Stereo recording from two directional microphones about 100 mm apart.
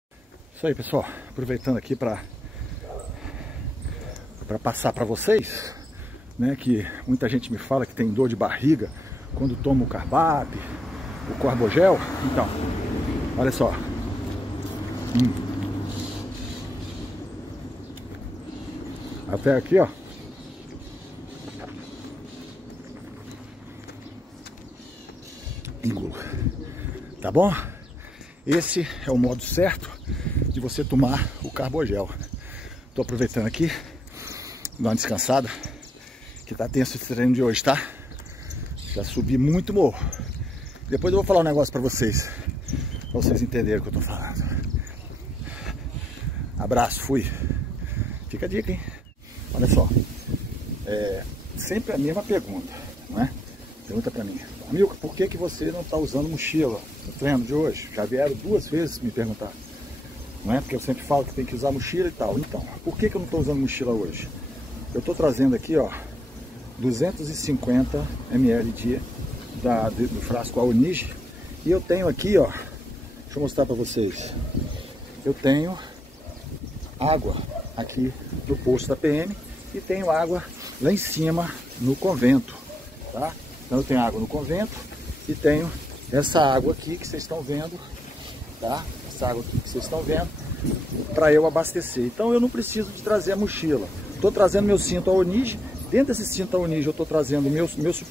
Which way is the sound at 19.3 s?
20° right (ahead or behind).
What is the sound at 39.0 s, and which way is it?
Speech, 5° right (ahead or behind).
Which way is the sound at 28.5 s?
15° right (ahead or behind).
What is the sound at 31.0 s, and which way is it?
Speech, 20° right (ahead or behind).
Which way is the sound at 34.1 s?
30° right (ahead or behind).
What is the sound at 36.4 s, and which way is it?
Speech, 5° left (ahead or behind).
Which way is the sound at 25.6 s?
30° right (ahead or behind).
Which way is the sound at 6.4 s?
10° right (ahead or behind).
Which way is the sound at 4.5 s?
20° right (ahead or behind).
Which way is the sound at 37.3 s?
5° right (ahead or behind).